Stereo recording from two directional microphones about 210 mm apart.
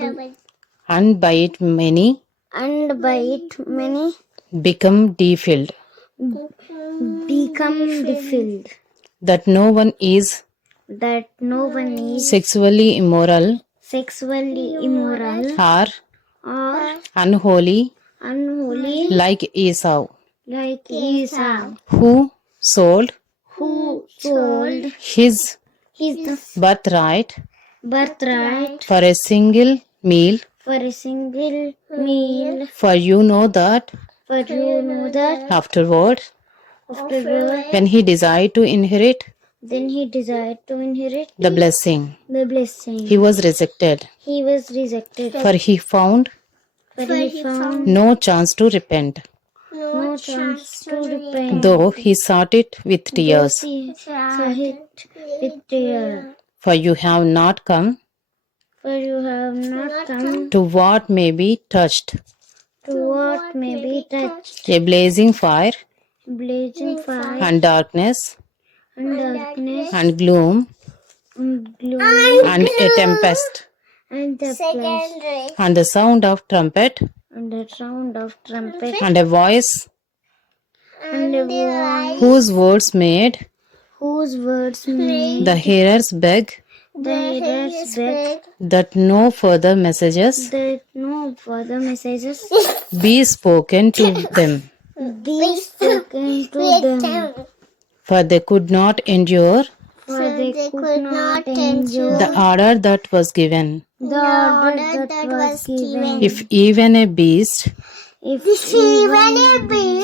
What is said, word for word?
and by it many and by it many become defiled become defiled that no one is that no one is sexually immoral sexually immoral or or unholy unholy like Esau like Esau who sold who sold his his birthright birthright for a single meal for a single meal for you know that for you know that afterward afterward when he desired to inherit then he desired to inherit the blessing the blessing he was rejected he was rejected for he found for he found no chance to repent no chance to repent though he sought it with tears he sought it with tears for you have not come for you have not come to what may be touched to what may be touched a blazing fire blazing fire and darkness and darkness and gloom and gloom and a tempest and tempest and the sound of trumpet and the sound of trumpet and a voice and a voice whose words made whose words made the hearers beg the hearers beg that no further messages that no further messages be spoken to them be spoken to them for they could not endure for they could not endure the order that was given the order that was given if even a beast if even a beast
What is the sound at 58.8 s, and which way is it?
Speech, 25° left (ahead or behind).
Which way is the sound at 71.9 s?
45° left (ahead or behind).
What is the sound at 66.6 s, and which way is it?
Speech, 25° left (ahead or behind).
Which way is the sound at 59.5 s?
40° left (ahead or behind).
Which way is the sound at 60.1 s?
30° left (ahead or behind).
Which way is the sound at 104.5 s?
50° left (ahead or behind).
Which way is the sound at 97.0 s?
45° left (ahead or behind).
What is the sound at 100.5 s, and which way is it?
A child's voice, 55° left (ahead or behind).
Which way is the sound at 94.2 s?
45° left (ahead or behind).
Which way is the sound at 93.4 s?
35° left (ahead or behind).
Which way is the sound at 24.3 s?
45° left (ahead or behind).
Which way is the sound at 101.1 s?
50° left (ahead or behind).